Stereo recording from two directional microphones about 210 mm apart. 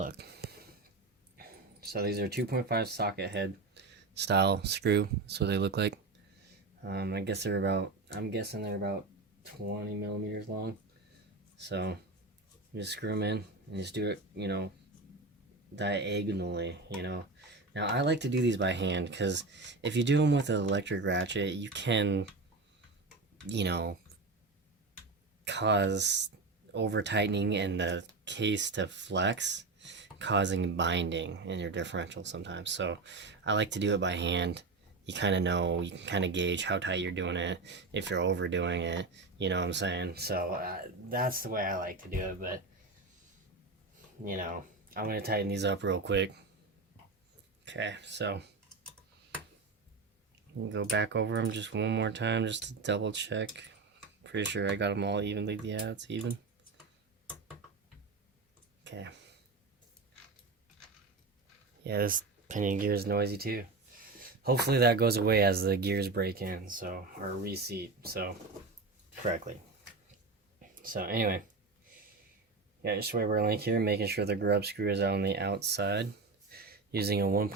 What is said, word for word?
Look. So these are two point five socket head style screw. That's what they look like. Um, I guess they're about, I'm guessing they're about twenty millimeters long. So you just screw them in and just do it, you know, diagonally, you know. Now I like to do these by hand because if you do them with an electric ratchet, you can, you know, cause over tightening in the case to flex, causing binding in your differential sometimes. So I like to do it by hand. You kind of know, you can kind of gauge how tight you're doing it, if you're overdoing it, you know what I'm saying? So uh, that's the way I like to do it. But you know, I'm going to tighten these up real quick. Okay, so go back over them just one more time just to double check. Pretty sure I got them all evenly. Yeah, it's even. Okay. Yeah, this pinion gear is noisy too. Hopefully that goes away as the gears break in, so, or reseat, so, correctly. So anyway, yeah, just Weber link here, making sure the grub screw is on the outside, using a one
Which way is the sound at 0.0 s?
50° right (ahead or behind).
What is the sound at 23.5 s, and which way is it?
Speech, 55° right (ahead or behind).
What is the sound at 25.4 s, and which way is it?
Speech, 55° right (ahead or behind).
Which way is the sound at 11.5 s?
55° right (ahead or behind).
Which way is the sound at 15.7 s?
55° right (ahead or behind).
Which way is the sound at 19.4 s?
55° right (ahead or behind).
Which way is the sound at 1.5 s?
50° right (ahead or behind).